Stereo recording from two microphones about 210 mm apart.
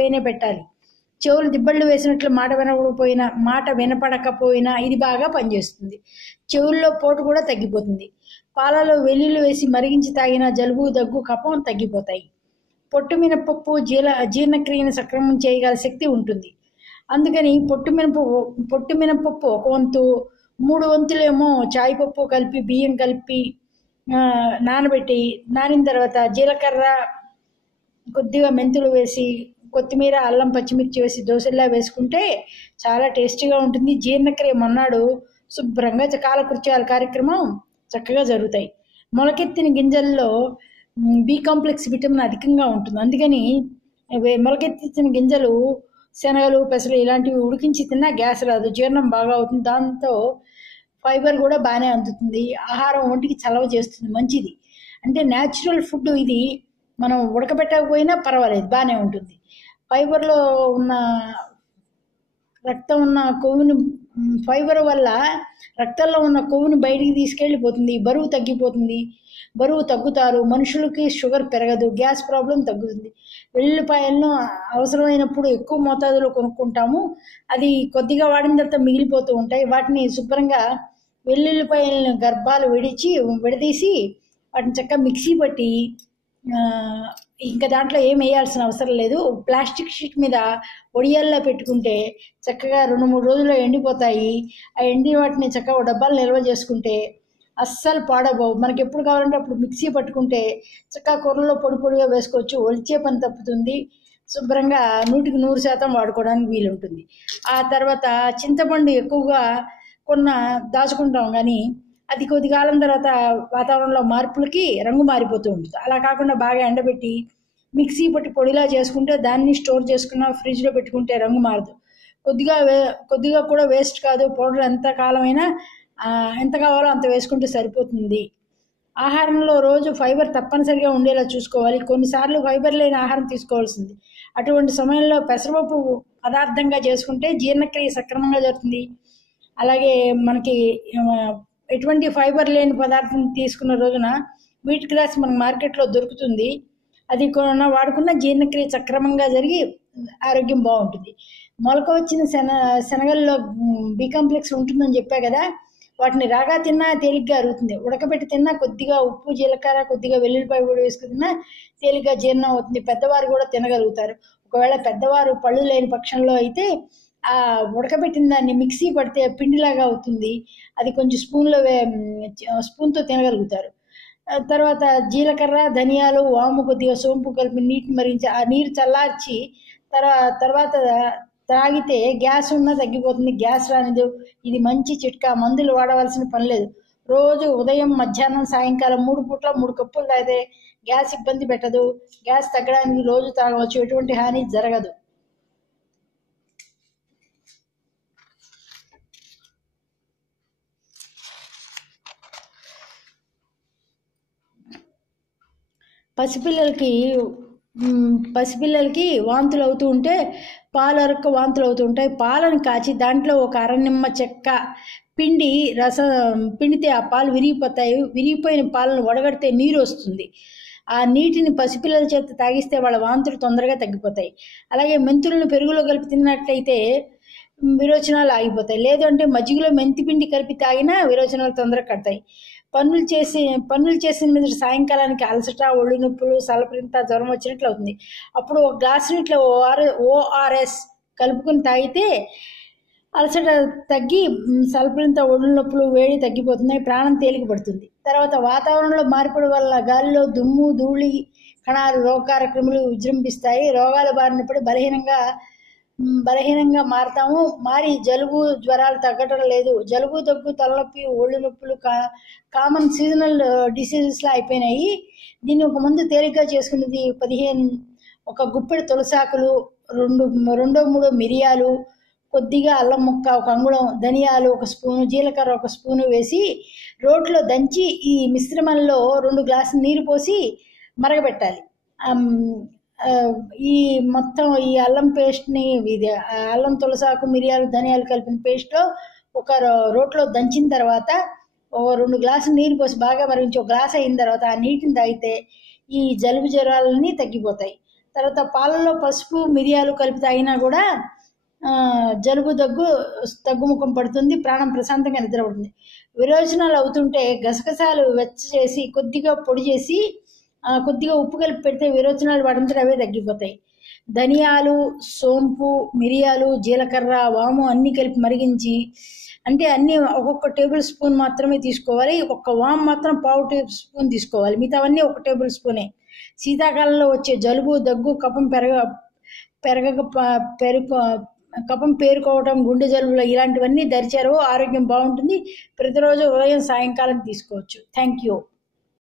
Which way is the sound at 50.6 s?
70° left (ahead or behind).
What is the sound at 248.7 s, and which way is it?
A woman's voice, 65° left (ahead or behind).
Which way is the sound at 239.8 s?
75° left (ahead or behind).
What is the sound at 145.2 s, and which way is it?
Speech, 80° left.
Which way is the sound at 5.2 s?
65° left (ahead or behind).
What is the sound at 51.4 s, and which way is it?
A woman's voice, 65° left (ahead or behind).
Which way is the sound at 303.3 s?
40° left (ahead or behind).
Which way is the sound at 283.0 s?
70° left (ahead or behind).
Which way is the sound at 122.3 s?
70° left (ahead or behind).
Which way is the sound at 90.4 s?
65° left (ahead or behind).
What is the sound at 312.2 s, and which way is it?
A woman's voice, 70° left (ahead or behind).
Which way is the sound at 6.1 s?
65° left (ahead or behind).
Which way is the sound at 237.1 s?
80° left.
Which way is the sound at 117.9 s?
70° left (ahead or behind).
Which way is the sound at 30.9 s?
75° left (ahead or behind).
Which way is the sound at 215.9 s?
65° left (ahead or behind).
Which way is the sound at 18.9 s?
65° left (ahead or behind).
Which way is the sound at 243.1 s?
90° left.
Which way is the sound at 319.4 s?
70° left (ahead or behind).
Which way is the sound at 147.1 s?
90° left.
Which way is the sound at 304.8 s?
75° left (ahead or behind).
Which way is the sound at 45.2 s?
90° left.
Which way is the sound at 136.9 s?
90° left.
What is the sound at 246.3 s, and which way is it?
A woman's voice, 30° left (ahead or behind).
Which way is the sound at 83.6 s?
75° left (ahead or behind).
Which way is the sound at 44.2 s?
90° left.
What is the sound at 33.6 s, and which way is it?
A woman's voice, 70° left (ahead or behind).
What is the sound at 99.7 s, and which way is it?
Speech, 75° left (ahead or behind).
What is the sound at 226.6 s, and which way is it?
A woman's voice, 75° left (ahead or behind).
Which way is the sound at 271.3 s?
70° left (ahead or behind).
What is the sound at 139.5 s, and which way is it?
A woman's voice, 90° left.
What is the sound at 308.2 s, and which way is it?
A woman's voice, 90° left.